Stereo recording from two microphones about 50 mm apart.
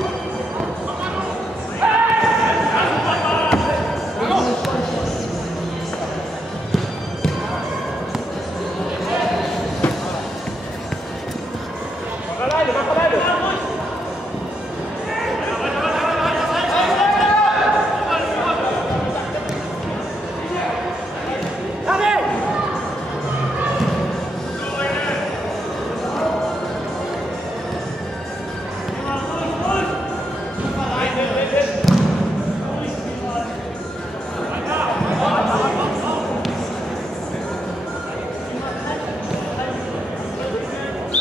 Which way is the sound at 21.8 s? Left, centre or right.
Centre.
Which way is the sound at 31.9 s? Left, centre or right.
Centre.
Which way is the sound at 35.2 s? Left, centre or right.
Centre.